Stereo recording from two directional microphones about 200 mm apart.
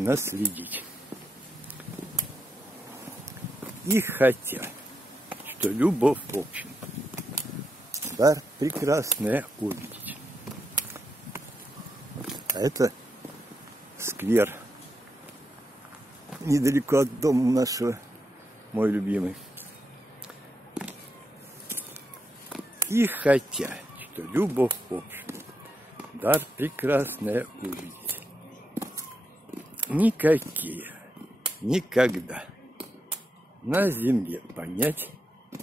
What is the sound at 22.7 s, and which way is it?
Speech, 15° right (ahead or behind).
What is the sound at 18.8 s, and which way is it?
Speech, 10° right (ahead or behind).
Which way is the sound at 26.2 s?
10° right (ahead or behind).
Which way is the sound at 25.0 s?
10° right (ahead or behind).